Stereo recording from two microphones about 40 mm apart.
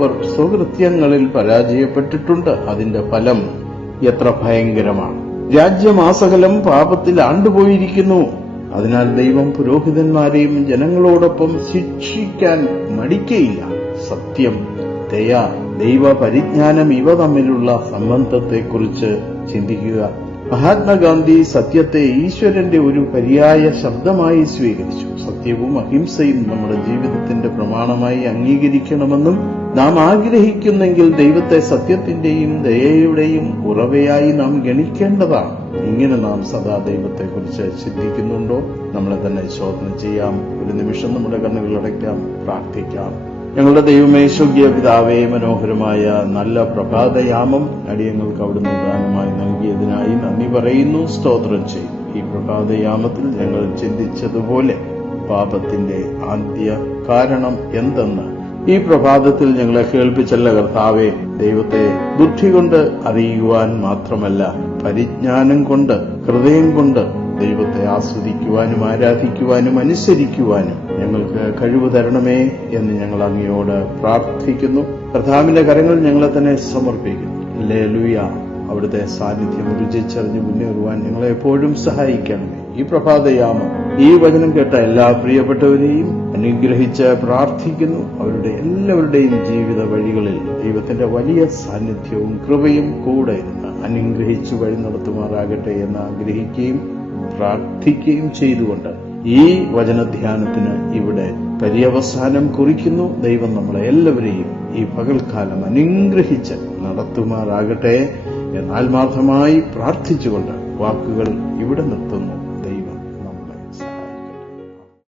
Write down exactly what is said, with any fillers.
അവർ സ്വകൃത്യങ്ങളിൽ പരാജയപ്പെട്ടിട്ടുണ്ട്. അതിന്റെ ഫലം എത്ര ഭയങ്കരമാണ്! രാജ്യമാസകലം പാപത്തിൽ ആണ്ടുപോയിരിക്കുന്നു. അതിനാൽ ദൈവം പുരോഹിതന്മാരെയും ജനങ്ങളോടൊപ്പം ശിക്ഷിക്കാൻ മടിക്കയില്ല. സത്യം, ദയ, ദൈവ പരിജ്ഞാനം ഇവ തമ്മിലുള്ള സംബന്ധത്തെക്കുറിച്ച് ചിന്തിക്കുക. മഹാത്മാഗാന്ധി സത്യത്തെ ഈശ്വരന്റെ ഒരു പര്യായ ശബ്ദമായി സ്വീകരിച്ചു. സത്യവും അഹിംസയും നമ്മുടെ ജീവിതത്തിന്റെ പ്രമാണമായി അംഗീകരിക്കണമെന്നും നാം ആഗ്രഹിക്കുന്നെങ്കിൽ ദൈവത്തെ സത്യത്തിന്റെയും ദയയുടെയും ഉറവയായി നാം ഗണിക്കേണ്ടതാണ്. ഇങ്ങനെ നാം സദാ ദൈവത്തെക്കുറിച്ച് ചിന്തിക്കുന്നുണ്ടോ? നമ്മളെ തന്നെ ശോധന ചെയ്യാം. ഒരു നിമിഷം നമ്മുടെ കണ്ണുകൾ അടയ്ക്കാം, പ്രാർത്ഥിക്കാം. ഞങ്ങളുടെ ദൈവമേ, സ്വർഗീയ പിതാവേ, മനോഹരമായ നല്ല പ്രഭാതയാമം അടിയങ്ങൾക്ക് അവിടുന്ന് ദാനമായി നൽകിയതിനായി നന്ദി പറയുന്നു, സ്തോത്രം ചെയ്യുന്നു. ഈ പ്രഭാതയാമത്തിൽ ഞങ്ങൾ ചിന്തിച്ചതുപോലെ പാപത്തിന്റെ ആദ്യ കാരണം എന്തെന്ന് ഈ പ്രഭാതത്തിൽ ഞങ്ങളെ കേൾപ്പിച്ചല്ല കർത്താവേ. ദൈവത്തെ ബുദ്ധി കൊണ്ട് അറിയുവാൻ മാത്രമല്ല, പരിജ്ഞാനം കൊണ്ട്, ഹൃദയം കൊണ്ട് ദൈവത്തെ ആസ്വദിക്കുവാനും ആരാധിക്കുവാനും അനുസരിക്കുവാനും ഞങ്ങൾക്ക് കഴിവ് തരണമേ എന്ന് ഞങ്ങൾ അങ്ങയോട് പ്രാർത്ഥിക്കുന്നു. കർത്താവിന്റെ കരങ്ങൾ ഞങ്ങളെ തന്നെ സമർപ്പിക്കുന്നു. ഹല്ലേലൂയ. അവിടുത്തെ സാന്നിധ്യം രുചിച്ചറിഞ്ഞ് മുന്നേറുവാൻ ഞങ്ങളെ എപ്പോഴും സഹായിക്കണമേ. ഈ പ്രഭാതയാമം ഈ വചനം കേട്ട എല്ലാ പ്രിയപ്പെട്ടവരെയും അനുഗ്രഹിച്ച് പ്രാർത്ഥിക്കുന്നു. അവരുടെ എല്ലാവരുടെയും ജീവിത വഴികളിൽ ദൈവത്തിന്റെ വലിയ സാന്നിധ്യവും കൃപയും കൂടെ അനുഗ്രഹിച്ചു വഴി നടത്തുമാറാകട്ടെ എന്ന് ആഗ്രഹിക്കുകയും പ്രാർത്ഥിക്കുകയും ചെയ്തുകൊണ്ട് ഈ വചനധ്യാനത്തിന് ഇവിടെ പര്യവസാനം കുറിക്കുന്നു. ദൈവം നമ്മളെ എല്ലാവരെയും ഈ പകൽക്കാലം അനുഗ്രഹിച്ച് നടത്തുമാറാകട്ടെ എന്ന് ആത്മാർത്ഥമായി പ്രാർത്ഥിച്ചുകൊണ്ട് വാക്കുകൾ ഇവിടെ നിർത്തുന്നു.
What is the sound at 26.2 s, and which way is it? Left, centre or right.
Speech, centre.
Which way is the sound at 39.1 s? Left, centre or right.
Centre.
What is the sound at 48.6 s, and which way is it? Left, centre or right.
Music, centre.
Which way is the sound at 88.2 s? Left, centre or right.
Right.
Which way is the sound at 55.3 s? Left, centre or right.
Centre.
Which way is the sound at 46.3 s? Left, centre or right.
Centre.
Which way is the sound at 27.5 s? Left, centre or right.
Right.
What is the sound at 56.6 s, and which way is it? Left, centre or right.
Speech, centre.